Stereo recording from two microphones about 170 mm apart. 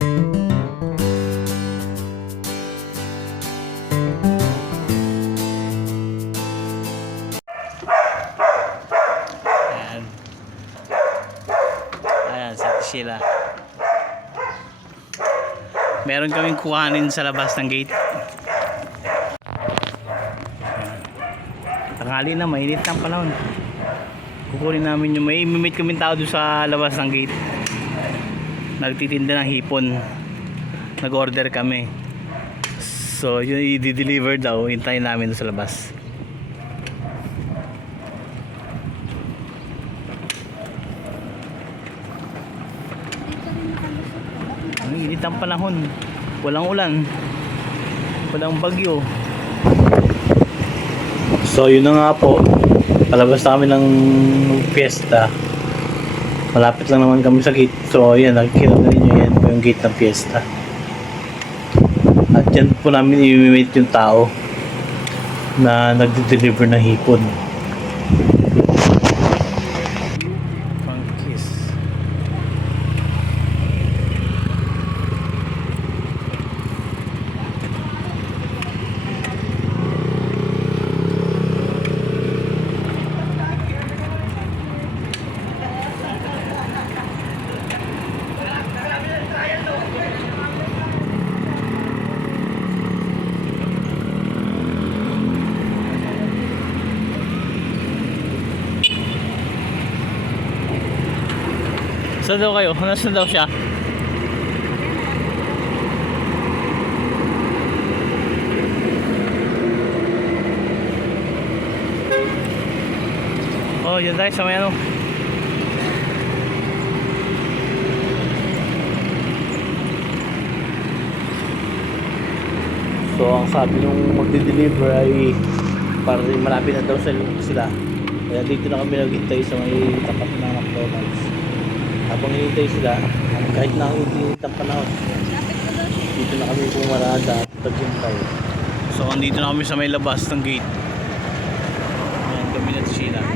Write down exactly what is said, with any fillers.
Ayan. Ayan, sa sila. Meron kaming kuhanin sa labas ng gate. Tanghali na, mainit ng panahon. Kukunin namin yung may imimit kaming tao doon sa labas ng gate. Nagtitinda ng hipon. Nag-order kami. So yun i-deliver daw. Hintayin namin doon sa labas. Ang init ang panahon. Walang ulan. Walang bagyo. So yun na nga po. Palabas na kami ng fiesta. Malapit lang naman kami sa gate. So ayan, nakikita na ninyo yan po yung gate ng fiesta. At yan po namin i-meet yung tao na nagde-deliver ng hipon. Funkies. Saan daw kayo? Nasaan daw siya? Oh, yun tayo sa may ano. So, ang sabi nung magde-deliver ay para malapit na daw sila. Kaya dito na kami naghintay sa may tapat ng McDonald's. Habang hinintay sila, kahit na hindi ang panahon, dito na kami pumarada at paghintay. So, andito na kami sa may labas ng gate. Ayan, kami na sila.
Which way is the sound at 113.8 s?
15° left (ahead or behind).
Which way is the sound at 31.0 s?
20° left (ahead or behind).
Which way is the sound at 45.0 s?
15° left (ahead or behind).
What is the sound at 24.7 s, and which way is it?
Speech, 15° left (ahead or behind).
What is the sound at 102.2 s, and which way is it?
Speech, 30° left (ahead or behind).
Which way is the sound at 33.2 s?
20° left (ahead or behind).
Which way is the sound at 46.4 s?
15° left (ahead or behind).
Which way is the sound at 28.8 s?
15° left (ahead or behind).